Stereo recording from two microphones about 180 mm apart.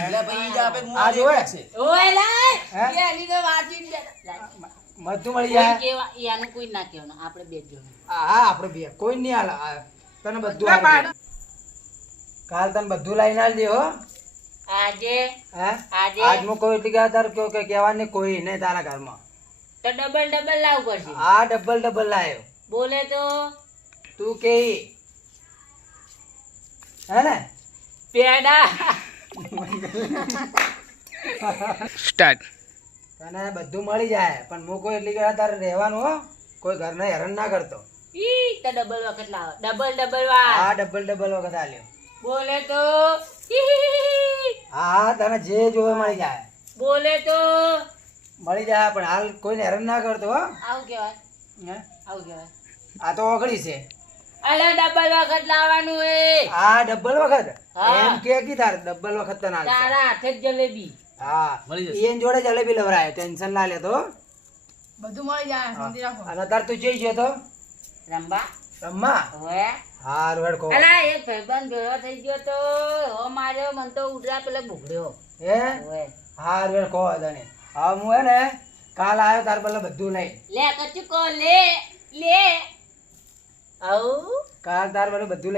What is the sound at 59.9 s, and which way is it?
A woman's voice, 40° right (ahead or behind).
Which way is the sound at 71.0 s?
50° right (ahead or behind).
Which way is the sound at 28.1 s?
40° right (ahead or behind).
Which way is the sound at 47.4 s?
45° right (ahead or behind).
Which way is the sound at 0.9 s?
5° right (ahead or behind).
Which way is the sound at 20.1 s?
60° right (ahead or behind).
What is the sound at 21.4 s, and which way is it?
Speech, 5° right (ahead or behind).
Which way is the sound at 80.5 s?
35° right (ahead or behind).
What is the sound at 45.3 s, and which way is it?
A man's voice, 10° left (ahead or behind).